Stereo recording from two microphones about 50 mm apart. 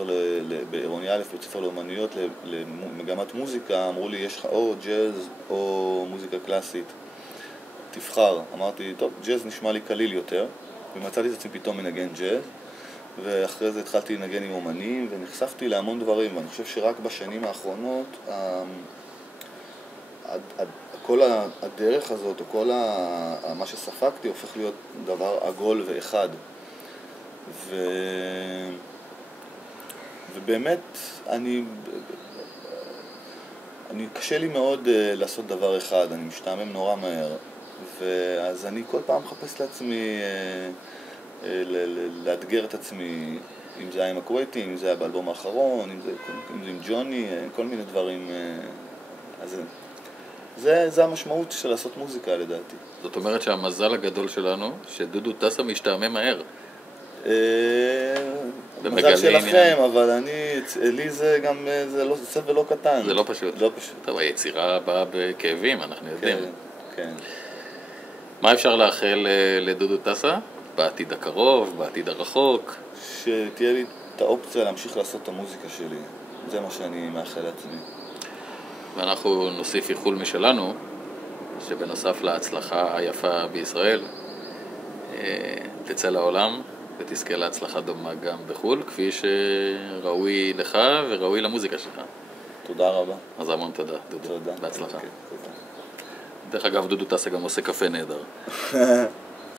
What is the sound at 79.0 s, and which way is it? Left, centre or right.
Speech, centre.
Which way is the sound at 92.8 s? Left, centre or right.
Centre.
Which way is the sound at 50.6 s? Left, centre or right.
Centre.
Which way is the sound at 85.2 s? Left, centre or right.
Centre.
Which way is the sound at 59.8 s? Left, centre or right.
Centre.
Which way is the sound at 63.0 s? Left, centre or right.
Centre.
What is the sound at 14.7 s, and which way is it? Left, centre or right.
Speech, centre.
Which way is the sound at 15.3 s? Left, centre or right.
Centre.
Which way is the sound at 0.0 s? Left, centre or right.
Centre.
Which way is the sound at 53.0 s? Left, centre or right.
Centre.